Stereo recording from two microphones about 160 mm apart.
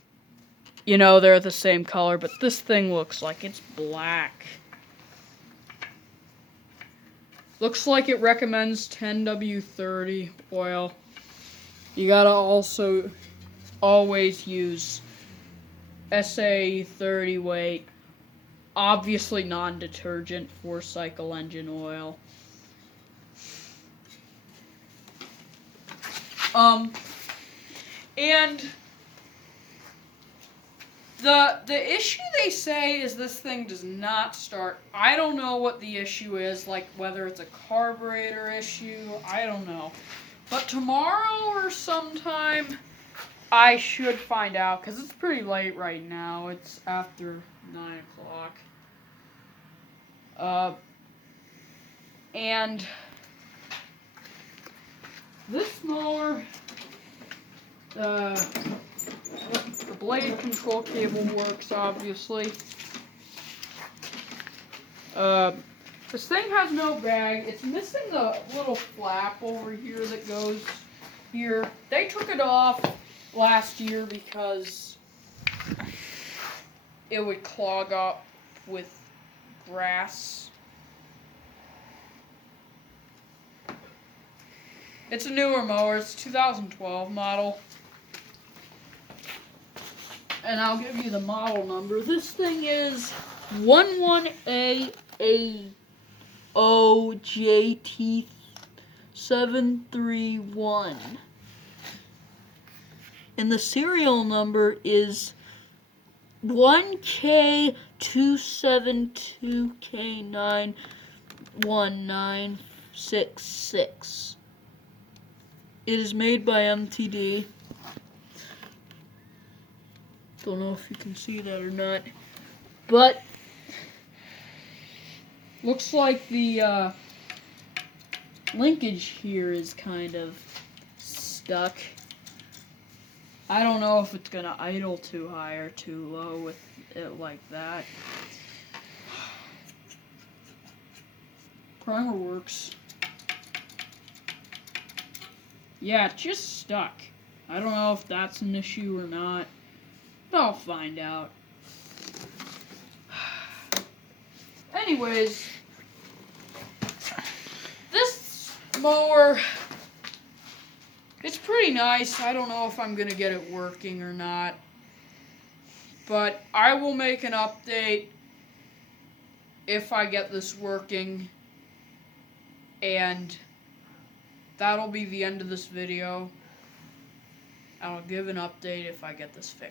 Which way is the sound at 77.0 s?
15° left (ahead or behind).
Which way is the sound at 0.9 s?
30° right (ahead or behind).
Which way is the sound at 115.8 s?
40° left (ahead or behind).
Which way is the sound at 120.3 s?
30° left (ahead or behind).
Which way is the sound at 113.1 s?
40° left (ahead or behind).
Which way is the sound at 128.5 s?
30° left (ahead or behind).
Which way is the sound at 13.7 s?
35° right (ahead or behind).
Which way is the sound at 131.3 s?
65° left (ahead or behind).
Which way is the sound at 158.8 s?
20° left (ahead or behind).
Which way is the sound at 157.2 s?
5° right (ahead or behind).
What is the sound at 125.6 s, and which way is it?
Speech, 35° left (ahead or behind).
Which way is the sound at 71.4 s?
10° left (ahead or behind).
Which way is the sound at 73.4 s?
50° right (ahead or behind).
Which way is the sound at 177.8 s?
15° left (ahead or behind).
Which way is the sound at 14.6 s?
5° right (ahead or behind).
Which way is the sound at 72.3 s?
30° right (ahead or behind).